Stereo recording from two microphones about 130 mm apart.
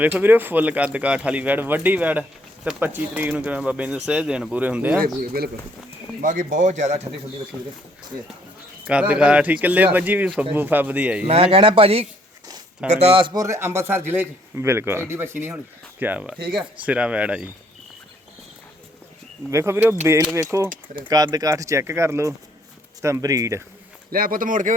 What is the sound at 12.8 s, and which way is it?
Speech, 55° right (ahead or behind).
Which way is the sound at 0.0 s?
15° right (ahead or behind).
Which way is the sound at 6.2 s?
85° right.